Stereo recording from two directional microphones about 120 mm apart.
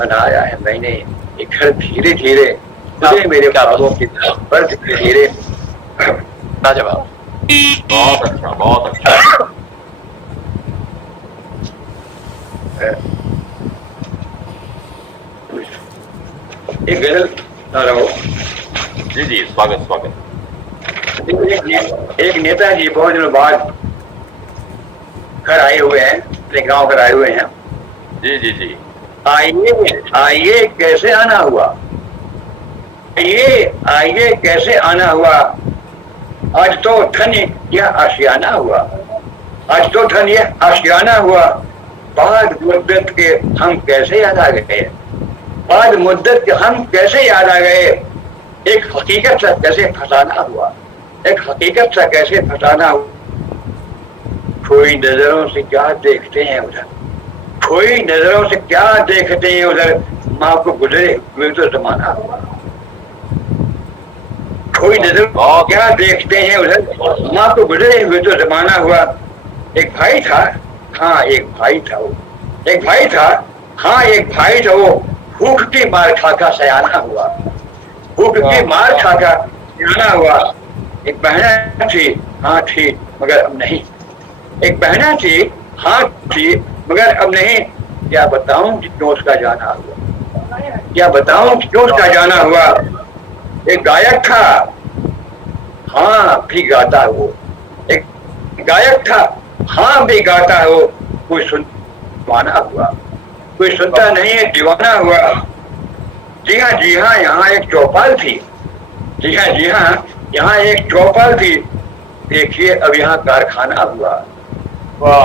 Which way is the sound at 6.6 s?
15° right (ahead or behind).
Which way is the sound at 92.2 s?
15° right (ahead or behind).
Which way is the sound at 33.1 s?
15° right (ahead or behind).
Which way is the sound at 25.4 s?
15° right (ahead or behind).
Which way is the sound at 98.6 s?
20° right (ahead or behind).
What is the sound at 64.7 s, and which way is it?
Speech, 15° right (ahead or behind).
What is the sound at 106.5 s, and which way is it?
Speech, 15° right (ahead or behind).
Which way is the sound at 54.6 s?
15° right (ahead or behind).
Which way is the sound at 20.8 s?
15° right (ahead or behind).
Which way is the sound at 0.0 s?
15° right (ahead or behind).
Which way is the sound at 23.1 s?
15° right (ahead or behind).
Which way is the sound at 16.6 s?
15° right (ahead or behind).